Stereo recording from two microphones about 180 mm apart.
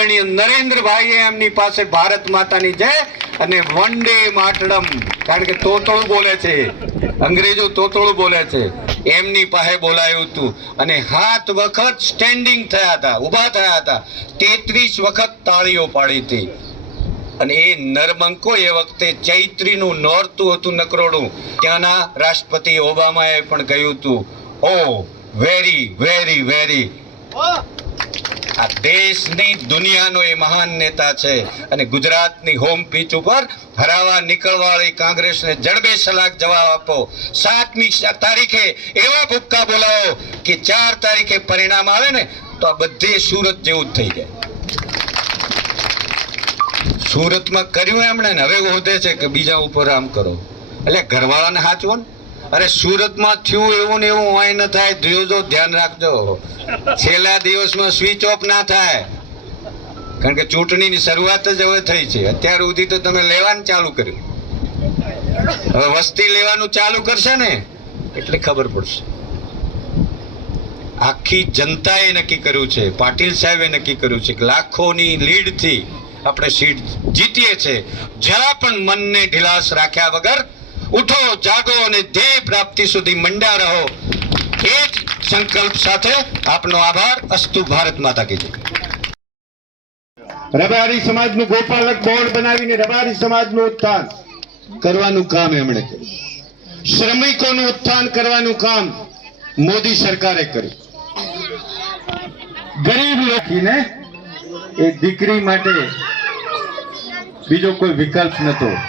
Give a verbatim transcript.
નરેન્દ્રભાઈએ એમની પાસે ભારત માતાની જય અને વંદે માતરમ, કારણ કે તોતળું બોલે છે, અંગ્રેજો તોતળું બોલે છે, એમની પાસે બોલાયું હતું અને સાત વખત સ્ટેન્ડિંગ થયા હતા, ઊભા થયા હતા, તેત્રીસ વખત તાળીઓ પાડી હતી. અને એ નરમંકો એ વખતે ચૈત્રીનું નોરતું હતું નકરોડું, ત્યાંના રાષ્ટ્રપતિ ઓબામાએ પણ કહ્યું હતું, ઓ વેરી વેરી વેરી. આ દેશની દુનિયાનો એ મહાન નેતા છે અને ગુજરાતની હોમ પીચ ઉપર હરાવા નીકળવાળી કોંગ્રેસને જડબે સલાક જવાબ આપો. સાતમી તારીખે એવા ભૂક્કા બોલાવો કે ચાર તારીખે પરિણામ આવે ને તો આ બધે સુરત જેવું જ થઈ જાય. સુરતમાં કર્યું એમણે ને હવે હોદે છે કે બીજા ઉપર આમ કરો, એટલે ઘરવાળાને સાચવો ને. અરે સુરતમાં થયું એવું ને એવું હોય ન થાય, જોજો, ધ્યાન રાખજો. છેલ્લા દિવસમાં સ્વિચ ઓફ ના થાય, કારણ કે ચૂંટણીની શરૂઆત જ હવે થઈ છે. અત્યાર સુધી તો તમે લેવાનું ચાલુ કર્યું, હવે વસ્તી લેવાનું ચાલુ કરશે ને એટલે ખબર પડશે. આખી જનતાએ નક્કી કર્યું છે, પાટીલ સાહેબે નક્કી કર્યું છે કે લાખોની લીડથી આપણે સીટ જીતીએ છીએ. જરા પણ મનને ઢીલાસ રાખ્યા વગર ઉઠો, જાગો અને ધ્યેય પ્રાપ્તિ સુધી મંડ્યા રહો. એ જ સંકલ્પ સાથે આપનો આભાર. અસ્તુ. ભારત માતા કી જય. રબારી સમાજનું ગોપાલક બોર્ડ બનાવીને રબારી સમાજનું ઉત્થાન કરવાનું કામ એમણે કર્યું. શ્રમિકોનું ઉત્થાન કરવાનું કામ મોદી સરકારે કર્યું. ગરીબ લોકોને એ દીકરી માટે બીજો કોઈ વિકલ્પ નતો.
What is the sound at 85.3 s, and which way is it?
A man's voice, 45° right (ahead or behind).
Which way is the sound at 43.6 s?
45° right (ahead or behind).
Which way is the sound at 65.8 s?
45° right (ahead or behind).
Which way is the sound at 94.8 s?
40° right (ahead or behind).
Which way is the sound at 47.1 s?
45° right (ahead or behind).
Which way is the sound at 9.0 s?
45° right (ahead or behind).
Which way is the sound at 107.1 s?
20° right (ahead or behind).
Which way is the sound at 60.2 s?
45° right (ahead or behind).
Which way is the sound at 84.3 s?
45° right (ahead or behind).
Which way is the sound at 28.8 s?
45° right (ahead or behind).